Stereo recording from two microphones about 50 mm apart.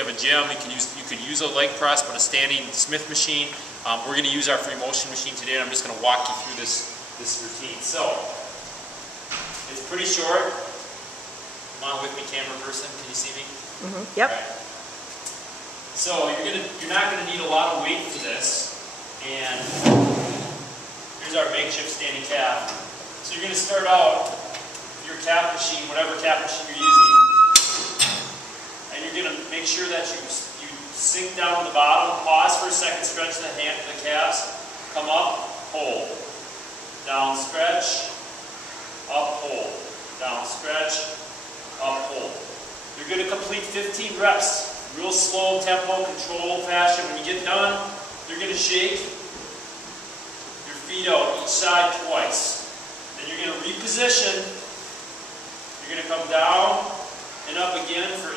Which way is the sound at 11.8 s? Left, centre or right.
Centre.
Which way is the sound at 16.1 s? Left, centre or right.
Centre.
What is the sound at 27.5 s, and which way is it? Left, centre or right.
Music, centre.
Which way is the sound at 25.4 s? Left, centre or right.
Centre.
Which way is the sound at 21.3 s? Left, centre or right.
Centre.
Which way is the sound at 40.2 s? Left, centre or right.
Centre.